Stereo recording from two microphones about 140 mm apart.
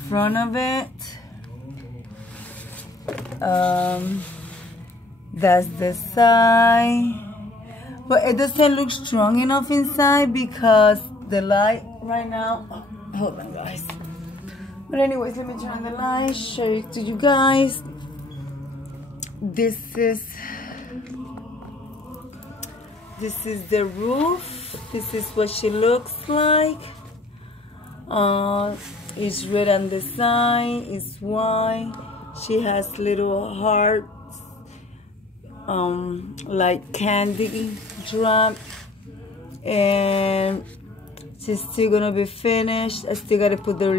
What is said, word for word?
front of it. Um, that's the side. But it doesn't look strong enough inside because the light right now, oh, hold on guys. But anyways, let me turn on the light, show it to you guys. This is, this is the roof. This is what she looks like. Uh, it's red on the side, it's white. She has little hearts, um, like candy drop, and she's still gonna be finished. I still gotta put the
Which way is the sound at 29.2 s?
40° left (ahead or behind).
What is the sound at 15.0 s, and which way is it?
Speech, 15° left (ahead or behind).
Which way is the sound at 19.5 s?
85° left.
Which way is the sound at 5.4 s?
20° left (ahead or behind).